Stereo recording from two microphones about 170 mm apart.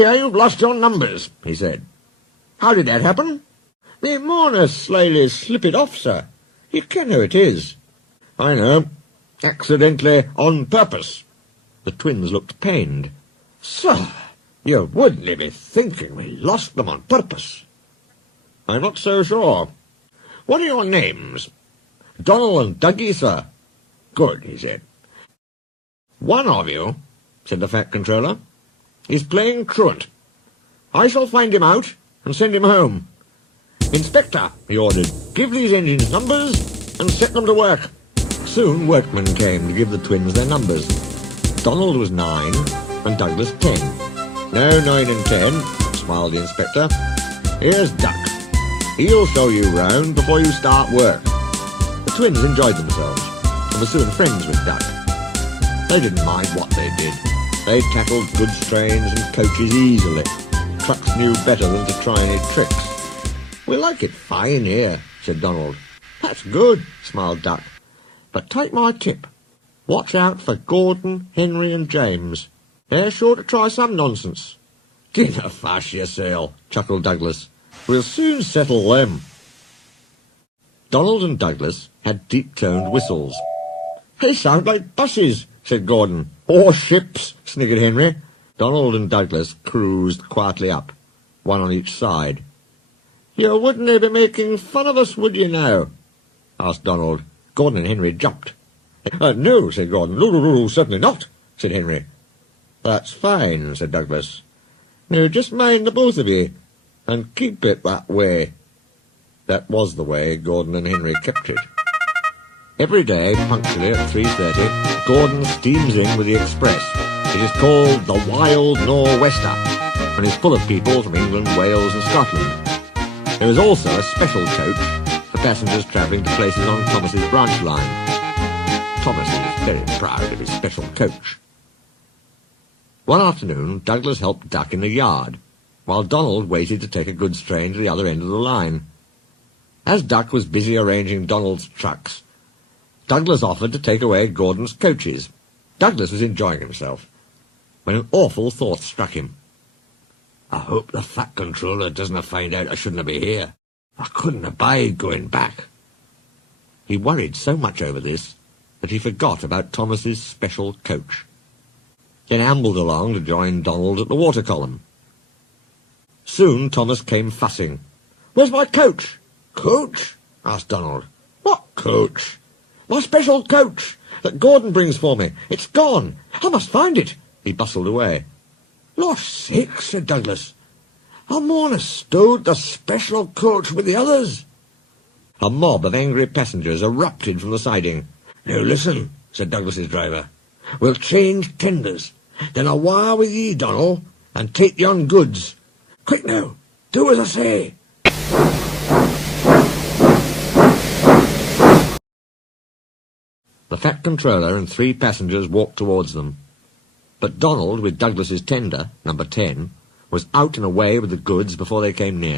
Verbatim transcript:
You've lost your numbers, he said. How did that happen? Me mourner slyly slip it off, sir. You ken how it is. I know. Accidentally, on purpose. The twins looked pained. Sir, you wouldn't be thinking we lost them on purpose. I'm not so sure. What are your names? Donald and Dougie, sir. Good, he said. One of you, said the Fat Controller, is playing truant. I shall find him out and send him home. Inspector, he ordered, give these engines numbers and set them to work. Soon workmen came to give the twins their numbers. Donald was nine and Douglas ten. No nine and ten, smiled the inspector. Here's Duck. He'll show you round before you start work. The twins enjoyed themselves and were soon friends with Duck. They didn't mind what they did. They tackled goods trains and coaches easily. Trucks knew better than to try any tricks. We like it fine here, said Donald. That's good, smiled Duck. But take my tip. Watch out for Gordon, Henry and James. They're sure to try some nonsense. Dinna fuss yourself, chuckled Douglas. We'll soon settle them. Donald and Douglas had deep-toned whistles. They sound like buses, said Gordon. Or ships, sniggered Henry. Donald and Douglas cruised quietly up, one on each side. You wouldn't be making fun of us, would you now? Asked Donald. Gordon and Henry jumped. Uh, no, said Gordon. No, no, no, certainly not, said Henry. That's fine, said Douglas. Now just mind the both of you, and keep it that way. That was the way Gordon and Henry kept it. Every day, punctually at three thirty, Gordon steams in with the express. It is called the Wild Nor'Wester, and is full of people from England, Wales and Scotland. There is also a special coach for passengers travelling to places on Thomas's branch line. Thomas is very proud of his special coach. One afternoon, Douglas helped Duck in the yard, while Donald waited to take a goods train to the other end of the line. As Duck was busy arranging Donald's trucks, Douglas offered to take away Gordon's coaches. Douglas was enjoying himself, when an awful thought struck him. I hope the Fat Controller doesn't find out I shouldn't be here. I couldn't abide going back. He worried so much over this that he forgot about Thomas's special coach. Then ambled along to join Donald at the water column. Soon Thomas came fussing. Where's my coach? Coach? Asked Donald. What coach? My special coach that Gordon brings for me. It's gone. I must find it. He bustled away. Lost sake, said Douglas. I'm on a stowed the special coach with the others. A mob of angry passengers erupted from the siding. Now listen, said Douglas's driver. We'll change tenders. Then I'll wire with ye, Donald, and take ye on goods. Quick now, do as I say. The Fat Controller and three passengers walked towards them. But Donald, with Douglas's tender, number ten, was out and away with the goods before they came near.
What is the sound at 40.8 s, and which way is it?
Music, centre (ahead or behind).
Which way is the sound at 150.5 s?
35° left (ahead or behind).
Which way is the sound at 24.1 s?
30° left (ahead or behind).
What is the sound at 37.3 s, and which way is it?
Speech, 30° left (ahead or behind).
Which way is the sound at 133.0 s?
30° left (ahead or behind).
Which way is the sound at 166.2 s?
35° left (ahead or behind).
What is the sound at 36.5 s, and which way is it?
Speech, centre (ahead or behind).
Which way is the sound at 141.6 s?
30° left (ahead or behind).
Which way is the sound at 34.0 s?
35° left (ahead or behind).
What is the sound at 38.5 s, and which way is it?
Speech, 30° left (ahead or behind).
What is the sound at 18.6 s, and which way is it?
A man's voice, 35° left (ahead or behind).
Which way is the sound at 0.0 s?
30° left (ahead or behind).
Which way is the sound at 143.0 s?
30° left (ahead or behind).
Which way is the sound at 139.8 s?
30° left (ahead or behind).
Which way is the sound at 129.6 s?
35° left (ahead or behind).